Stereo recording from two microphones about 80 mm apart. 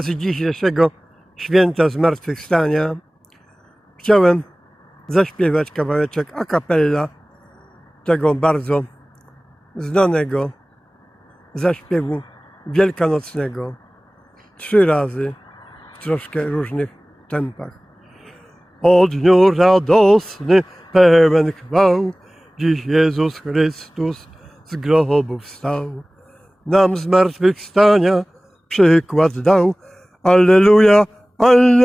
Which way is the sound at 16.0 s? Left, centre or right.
Centre.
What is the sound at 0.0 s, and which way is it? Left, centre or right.
Speech, centre.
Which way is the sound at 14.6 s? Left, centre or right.
Centre.